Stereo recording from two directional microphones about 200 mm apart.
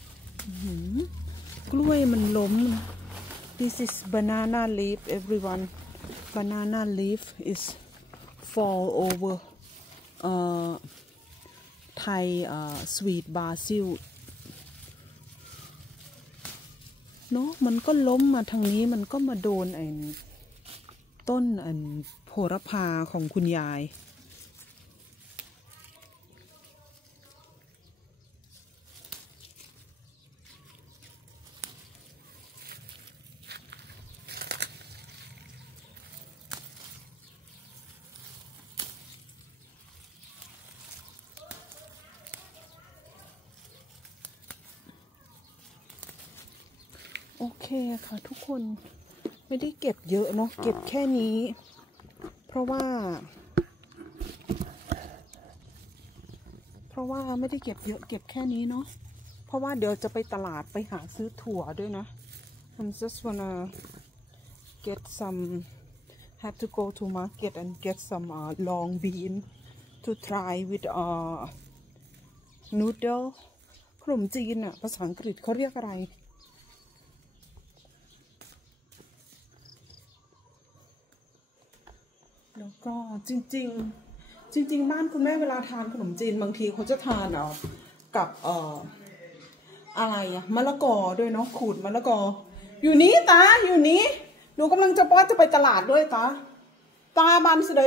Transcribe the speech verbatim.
กล้วยมันล้มนะ This is banana leaf everyone banana leaf is fall over uh, Thai uh, sweet basil เนาะมันก็ล้มมาทางนี้มันก็มาโดนไอ้ต้นอันโหระพาของคุณยายโอเคค่ะทุกคนไม่ได้เก็บเยอะเนาะเก็บแค่นี้เพราะว่าเพราะว่าไม่ได้เก็บเยอะเก็บแค่นี้เนาะเพราะว่าเดี๋ยวจะไปตลาดไปหาซื้อถั่วด้วยนะ I'm just wanna get some have to go to market and get some uh, long bean to try with uh, noodle ขนมจีนอะภาษาอังกฤษเขาเรียกอะไรแล้วก็จริงๆจริงๆบ้านคุณแม่เวลาทานขนมจีนบางทีเขาจะทานเอากับเอ่ออะไรอะมะละกอด้วยเนาะขูดมะละกออยู่นี้ตาอยู่นี้หนูกำลังจะป้อนจะไปตลาดด้วยตาตาบานเสด็จ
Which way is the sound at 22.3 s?
25° left (ahead or behind).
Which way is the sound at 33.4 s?
55° right (ahead or behind).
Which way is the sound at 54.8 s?
40° right (ahead or behind).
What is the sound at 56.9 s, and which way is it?
Speech, 10° left (ahead or behind).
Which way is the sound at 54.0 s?
55° right (ahead or behind).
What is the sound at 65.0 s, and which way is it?
A woman's voice, 10° left (ahead or behind).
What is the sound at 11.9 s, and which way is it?
Speech, 20° left (ahead or behind).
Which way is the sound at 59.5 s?
15° left (ahead or behind).